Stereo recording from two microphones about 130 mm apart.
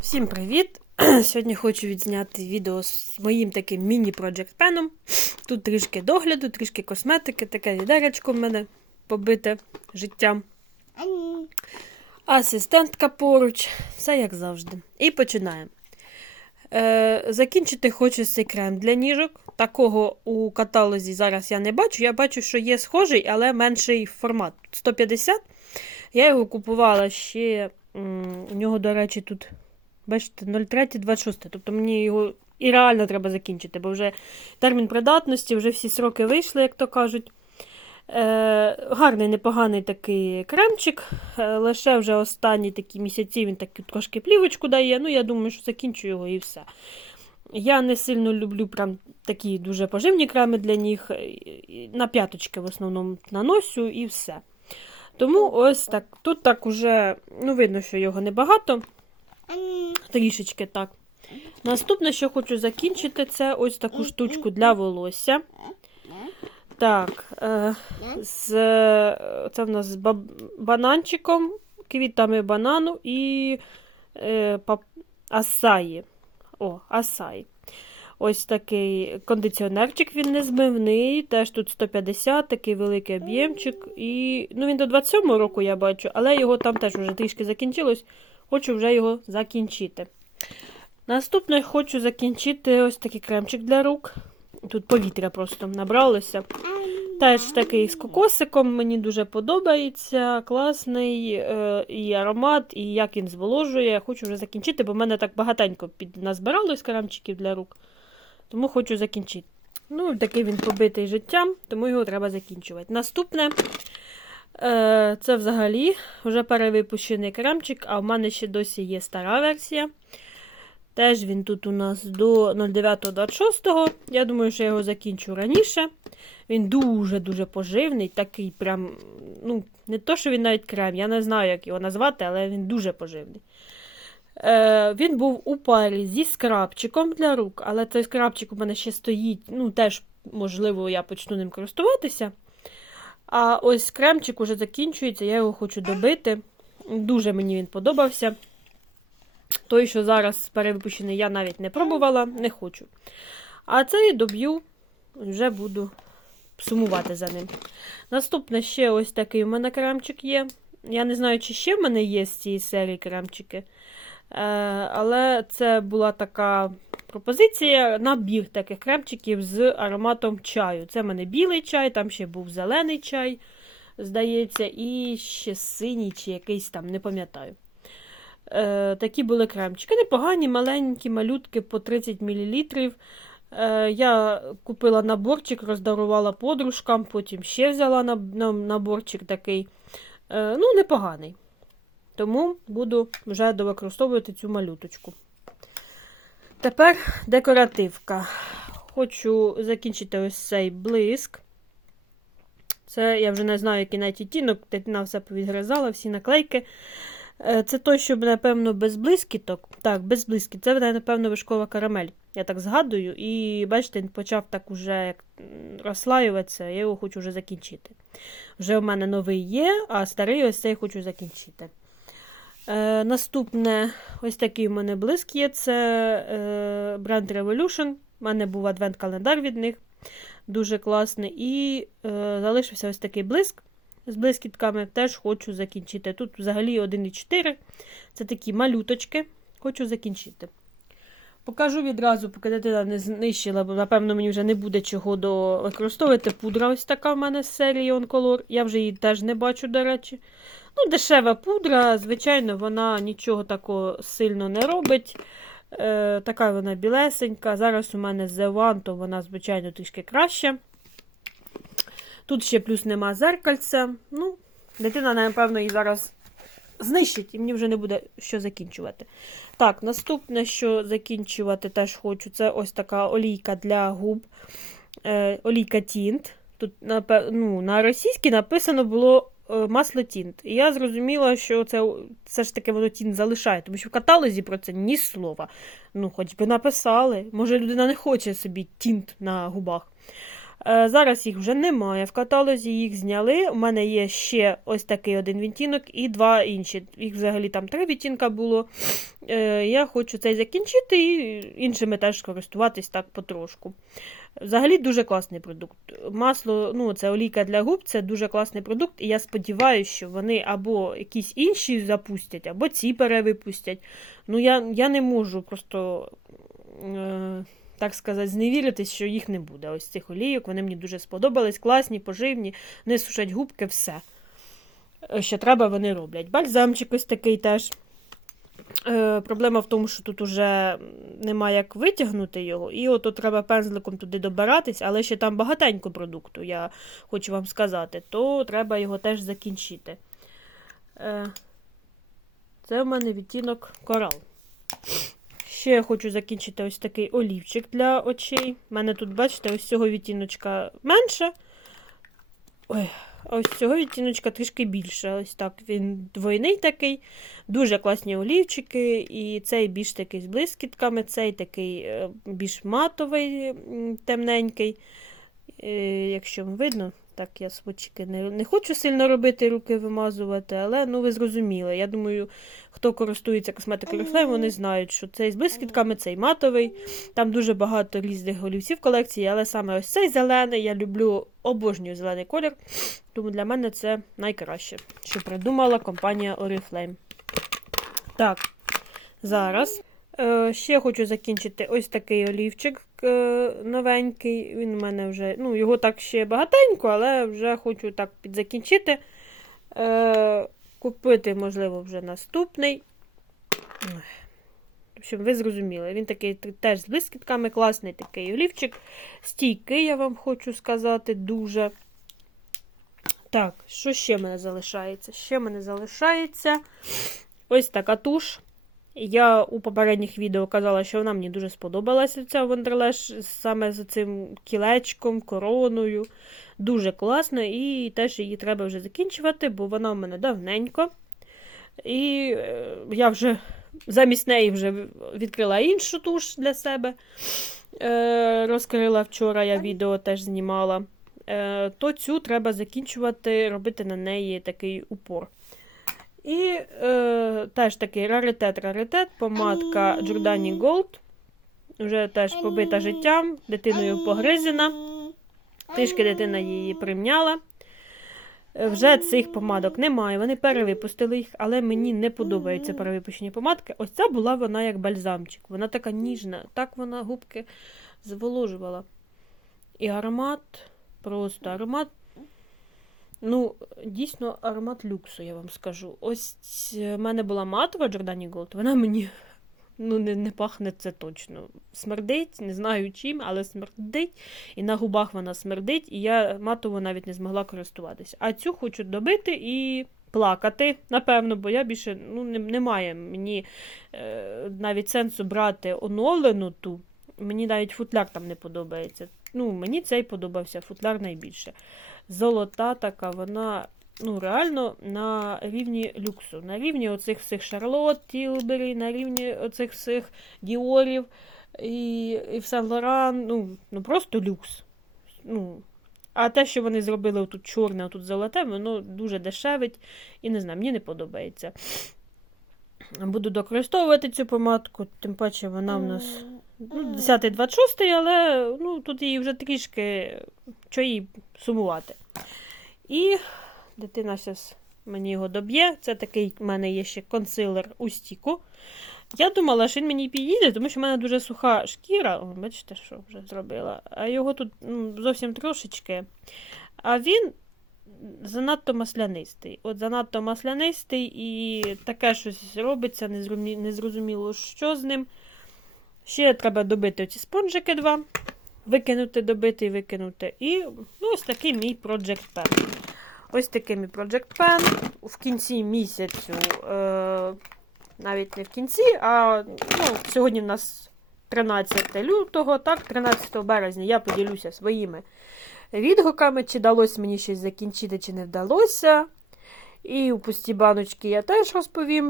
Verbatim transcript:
Всім привіт! Сьогодні хочу відзняти відео з моїм таким міні-проджект-пеном. Тут трішки догляду, трішки косметики, таке відеречко в мене побите життям. Асистентка поруч, все як завжди. І починаємо. Е, закінчити хочу цей крем для ніжок. Такого у каталозі зараз я не бачу. Я бачу, що є схожий, але менший формат. сто п'ятдесят. Я його купувала ще, м, у нього, до речі, тут, бачите, нуль три двадцять шість. Тобто мені його і реально треба закінчити, бо вже термін придатності, вже всі сроки вийшли, як то кажуть. Е, гарний, непоганий такий кремчик. Е, лише вже останні такі місяці він таки трошки плівочку дає. Ну, я думаю, що закінчу його і все. Я не сильно люблю прям такі дуже поживні креми для ніг. На п'яточки в основному наношу і все. Тому ось так. Тут так уже, ну, видно, що його небагато. Трішечки так. Наступне, що хочу закінчити, це ось таку штучку для волосся. Так, е, з, це в нас з баб, бананчиком, квітами банану і е, пап, асаї. О, асаї. Ось такий кондиціонерчик, він незмивний, теж тут сто п'ятдесят, такий великий об'ємчик. І, ну, він до двадцять сьомого року я бачу, але його там теж вже трішки закінчилось. Хочу вже його закінчити. Наступне хочу закінчити ось такий кремчик для рук. Тут повітря просто набралося. Теж такий з кокосиком, мені дуже подобається, класний е, і аромат, і як він зволожує. Хочу вже закінчити, бо в мене так багатенько під назбиралось кремчиків для рук. Тому хочу закінчити. Ну, такий він побитий життям, тому його треба закінчувати. Наступне, е, це взагалі вже перевипущений кремчик, а в мене ще досі є стара версія. Теж він тут у нас до нуль дев'ять двадцять шість. Я думаю, що я його закінчу раніше. Він дуже-дуже поживний, такий прям, ну, не то, що він навіть крем, я не знаю, як його назвати, але він дуже поживний. Е, він був у парі зі скрабчиком для рук, але цей скрабчик у мене ще стоїть, ну, теж, можливо, я почну ним користуватися. А ось кремчик уже закінчується, я його хочу добити. Дуже мені він подобався. Той, що зараз перевипущений, я навіть не пробувала, не хочу. А цей доб'ю, вже буду сумувати за ним. Наступне ще ось такий у мене кремчик є. Я не знаю, чи ще в мене є з цієї серії кремчики. Але це була така пропозиція, набір таких кремчиків з ароматом чаю. Це в мене білий чай, там ще був зелений чай, здається, і ще синій чи якийсь там, не пам'ятаю. Е, такі були кремчики. Непогані, маленькі, малютки по тридцять мілілітрів. Е, я купила наборчик, роздарувала подружкам, потім ще взяла на, на, наборчик такий. Е, ну, непоганий. Тому буду вже довикористовувати цю малюточку. Тепер декоративка. Хочу закінчити ось цей блиск. Це, я вже не знаю, який навіть відтінок, дитина все повідгризала, всі наклейки. Це той, що, напевно, без блискіток. Так, без блискіток. Це, напевно, вишкова карамель. Я так згадую. І, бачите, він почав так уже розслаюватися. Я його хочу вже закінчити. Вже в мене новий є, а старий ось цей хочу закінчити. Е, наступне, ось такий у мене блиск є. Це е, бренд Revolution. У мене був адвент-календар від них. Дуже класний. І е, залишився ось такий блиск. З блискітками теж хочу закінчити. Тут взагалі один і чотири. Це такі малюточки. Хочу закінчити. Покажу відразу, поки дитина не знищила, бо, напевно, мені вже не буде чого до використовувати. Пудра ось така в мене з серії On Color. Я вже її теж не бачу, до речі. Ну, дешева пудра, звичайно, вона нічого такого сильно не робить. Е, така вона білесенька. Зараз у мене The One, то вона, звичайно, трішки краща. Тут ще плюс нема зеркальця. Ну, дитина, напевно, її зараз знищить, і мені вже не буде що закінчувати. Так, наступне, що закінчувати теж хочу, це ось така олійка для губ. Е, олійка Тінт. Тут ну, на російській написано було е, масло Тінт. І я зрозуміла, що це все ж таки воно Тінт залишає, тому що в каталозі про це ні слова. Ну, хоч би написали. Може, людина не хоче собі Тінт на губах. Зараз їх вже немає в каталозі, їх зняли. У мене є ще ось такий один відтінок і два інші. Їх взагалі там три відтінка було. Я хочу цей закінчити і іншими теж користуватись так потрошку. Взагалі дуже класний продукт. Масло, ну це олійка для губ, це дуже класний продукт, і я сподіваюся, що вони або якісь інші запустять, або ці перевипустять. Ну я, я не можу просто, е, так сказати, зневіритись, що їх не буде. Ось цих олійок, вони мені дуже сподобались, класні, поживні, не сушать губки, все. Що треба, вони роблять. Бальзамчик ось такий теж. Е, проблема в тому, що тут уже немає як витягнути його, і от треба пензликом туди добиратись, але ще там багатенько продукту, я хочу вам сказати, то треба його теж закінчити. Е, це в мене відтінок корал. Ще я хочу закінчити ось такий олівчик для очей. У мене тут, бачите, ось цього відтіночка менше. Ой, ось цього відтіночка трішки більше. Ось так, він двойний такий. Дуже класні олівчики. І цей більш такий з блискітками, цей такий більш матовий, темненький. Якщо вам видно, так я сводчики не, не хочу сильно робити, руки вимазувати, але ну ви зрозуміли. Я думаю, хто користується косметикою Oriflame, вони знають, що цей з блискітками, цей матовий. Там дуже багато різних олівців в колекції, але саме ось цей зелений, я люблю, обожнюю зелений колір, тому для мене це найкраще, що придумала компанія Oriflame. Так, зараз. Ще хочу закінчити ось такий олівчик новенький. Він у мене вже, ну, його так ще багатенько, але вже хочу так підзакінчити. Купити, можливо, вже наступний. Щоб ви зрозуміли. Він такий теж з блискітками, класний такий олівчик. Стійкий, я вам хочу сказати, дуже. Так, що ще в мене залишається? Ще в мене залишається ось така туш. Я у попередніх відео казала, що вона мені дуже сподобалася, ця Wonderlash, саме з цим кілечком, короною. Дуже класно, і теж її треба вже закінчувати, бо вона в мене давненько. І я вже замість неї вже відкрила іншу туш для себе. Розкрила вчора, я відео теж знімала. То цю треба закінчувати, робити на неї такий упор. І е, теж такий раритет-раритет, помадка Giordani Gold. Вже теж побита життям, дитиною погризена. Трішки дитина її примняла. Вже цих помадок немає, вони перевипустили їх, але мені не подобаються перевипущені помадки. Ось ця була вона як бальзамчик. Вона така ніжна, так вона губки зволожувала. І аромат, просто аромат. Ну, дійсно, аромат люксу, я вам скажу. Ось в мене була матова Giordani Gold, вона мені, ну, не, не пахне це точно. Смердить, не знаю чим, але смердить. І на губах вона смердить, і я матово навіть не змогла користуватися. А цю хочу добити і плакати, напевно, бо я більше, ну, не, немає мені е, навіть сенсу брати оновлену ту. Мені навіть футляр там не подобається. Ну, мені цей подобався футляр найбільше. Золота така, вона, ну, реально на рівні люксу. На рівні оцих всіх Charlotte Tilbury, на рівні оцих всіх Діорів і, і в Saint Laurent, ну, ну, просто люкс. Ну, а те, що вони зробили отут чорне, отут золоте, воно дуже дешевить і, не знаю, мені не подобається. Буду докористовувати цю помадку, тим паче вона в нас ну, десятий двадцять шостий, але ну, тут її вже трішки, що їй сумувати. І дитина зараз мені його доб'є. Це такий в мене є ще консилер у стіку. Я думала, що він мені підійде, тому що в мене дуже суха шкіра. О, бачите, що вже зробила. А його тут ну, зовсім трошечки. А він занадто маслянистий. От занадто маслянистий і таке щось робиться, незрозуміло, що з ним. Ще треба добити оці спонжики два. Викинути, добити і викинути. І ну, ось такий мій Project Pen. Ось такий мій Project Pen. В кінці місяцю, е, навіть не в кінці, а ну, сьогодні в нас тринадцяте лютого, так, тринадцятого березня я поділюся своїми відгуками, чи вдалося мені щось закінчити, чи не вдалося. І у пусті баночки я теж розповім,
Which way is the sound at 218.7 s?
10° right (ahead or behind).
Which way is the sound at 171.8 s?
10° right (ahead or behind).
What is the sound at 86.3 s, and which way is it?
Speech, 50° left (ahead or behind).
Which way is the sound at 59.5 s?
65° left (ahead or behind).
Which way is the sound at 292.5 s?
15° right (ahead or behind).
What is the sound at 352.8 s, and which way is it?
Speech, 40° left (ahead or behind).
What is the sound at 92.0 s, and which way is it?
Speech, 50° left (ahead or behind).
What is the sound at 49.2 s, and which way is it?
Speech, 40° left (ahead or behind).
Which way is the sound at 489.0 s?
10° right (ahead or behind).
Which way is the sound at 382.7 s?
Centre (ahead or behind).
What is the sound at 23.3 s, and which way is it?
Speech, 20° right (ahead or behind).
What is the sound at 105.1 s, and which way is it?
Speech, 50° left (ahead or behind).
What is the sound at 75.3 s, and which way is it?
Speech, 15° right (ahead or behind).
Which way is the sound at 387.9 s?
10° right (ahead or behind).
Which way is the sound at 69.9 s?
20° right (ahead or behind).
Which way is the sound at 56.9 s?
25° right (ahead or behind).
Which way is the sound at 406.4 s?
15° right (ahead or behind).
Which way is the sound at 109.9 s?
15° right (ahead or behind).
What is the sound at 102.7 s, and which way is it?
Speech, 55° left (ahead or behind).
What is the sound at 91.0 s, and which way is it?
Speech, centre (ahead or behind).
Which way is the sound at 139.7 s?
Centre (ahead or behind).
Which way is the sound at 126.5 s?
Centre (ahead or behind).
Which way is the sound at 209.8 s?
15° right (ahead or behind).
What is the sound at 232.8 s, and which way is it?
Speech, 10° right (ahead or behind).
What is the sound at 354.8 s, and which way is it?
Speech, 15° right (ahead or behind).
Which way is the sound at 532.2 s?
20° right (ahead or behind).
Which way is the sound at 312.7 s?
90° left.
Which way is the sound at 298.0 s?
85° left.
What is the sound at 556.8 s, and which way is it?
Speech, 5° right (ahead or behind).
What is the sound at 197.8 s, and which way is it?
Speech, 15° right (ahead or behind).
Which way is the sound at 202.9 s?
15° right (ahead or behind).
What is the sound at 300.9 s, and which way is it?
Speech, 75° left (ahead or behind).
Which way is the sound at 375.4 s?
60° left (ahead or behind).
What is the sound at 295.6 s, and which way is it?
Speech, 85° left.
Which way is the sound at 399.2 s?
25° right (ahead or behind).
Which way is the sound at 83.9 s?
60° left (ahead or behind).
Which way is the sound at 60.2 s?
10° right (ahead or behind).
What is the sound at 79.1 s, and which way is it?
Speech, 15° right (ahead or behind).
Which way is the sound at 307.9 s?
90° left.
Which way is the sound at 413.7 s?
30° right (ahead or behind).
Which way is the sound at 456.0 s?
10° right (ahead or behind).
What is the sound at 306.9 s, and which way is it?
Speech, 80° left.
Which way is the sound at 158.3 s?
10° right (ahead or behind).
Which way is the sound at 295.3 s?
65° left (ahead or behind).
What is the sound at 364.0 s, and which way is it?
Speech, 55° left (ahead or behind).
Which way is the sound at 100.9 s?
50° left (ahead or behind).